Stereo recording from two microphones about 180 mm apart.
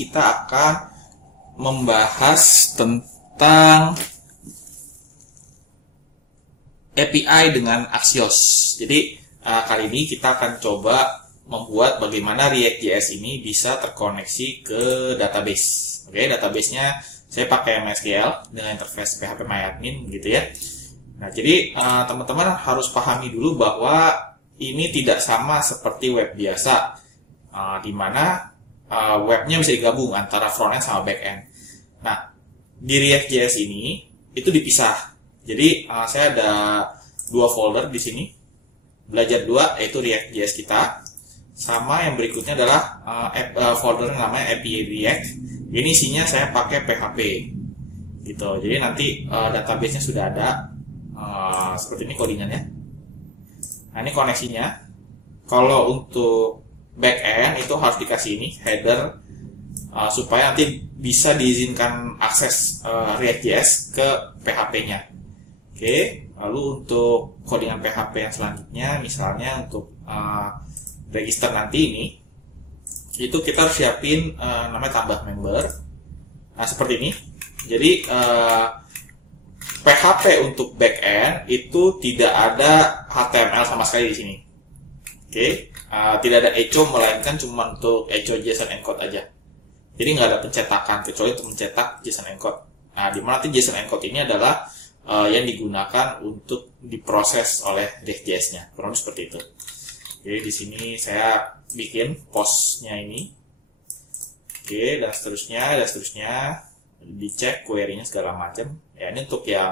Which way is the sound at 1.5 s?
40° left (ahead or behind).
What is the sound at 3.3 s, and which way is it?
A man's voice, 45° left (ahead or behind).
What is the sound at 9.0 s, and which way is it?
Speech, 35° left (ahead or behind).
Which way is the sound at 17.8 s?
40° left (ahead or behind).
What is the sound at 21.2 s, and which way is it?
Speech, 40° left (ahead or behind).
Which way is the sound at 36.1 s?
35° left (ahead or behind).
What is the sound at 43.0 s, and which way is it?
A man's voice, 35° left (ahead or behind).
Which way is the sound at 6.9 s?
50° left (ahead or behind).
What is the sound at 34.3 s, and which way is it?
A man's voice, 40° left (ahead or behind).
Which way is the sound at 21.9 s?
35° left (ahead or behind).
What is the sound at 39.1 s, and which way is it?
A man's voice, 40° left (ahead or behind).